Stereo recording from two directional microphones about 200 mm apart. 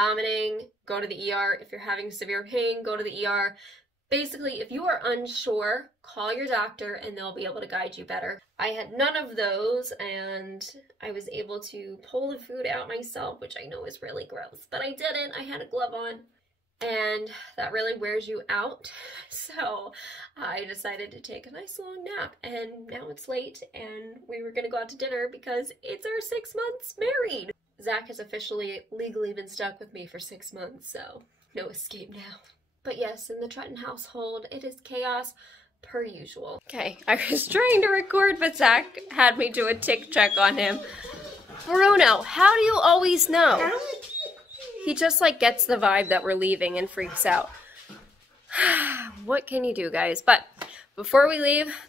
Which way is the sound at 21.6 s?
Centre (ahead or behind).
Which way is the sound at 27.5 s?
5° left (ahead or behind).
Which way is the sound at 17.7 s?
Centre (ahead or behind).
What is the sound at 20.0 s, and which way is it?
Speech, 65° right (ahead or behind).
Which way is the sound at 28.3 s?
Centre (ahead or behind).